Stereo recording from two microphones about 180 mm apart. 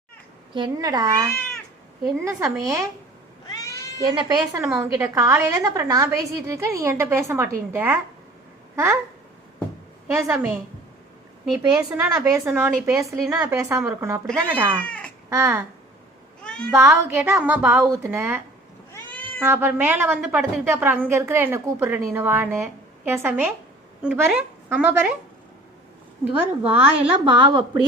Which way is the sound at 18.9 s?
10° left (ahead or behind).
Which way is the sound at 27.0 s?
30° right (ahead or behind).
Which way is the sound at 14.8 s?
5° left (ahead or behind).